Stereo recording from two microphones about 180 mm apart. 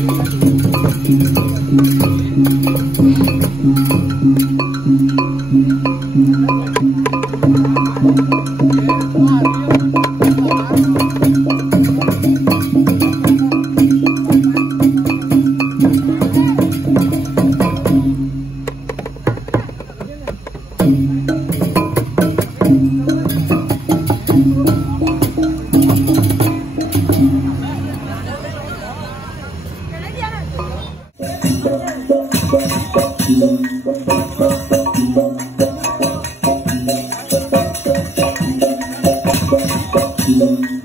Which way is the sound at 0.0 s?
15° right (ahead or behind).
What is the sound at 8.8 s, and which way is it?
Music, 20° right (ahead or behind).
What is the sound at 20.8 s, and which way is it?
Music, 15° right (ahead or behind).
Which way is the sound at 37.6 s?
15° left (ahead or behind).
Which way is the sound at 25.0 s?
35° right (ahead or behind).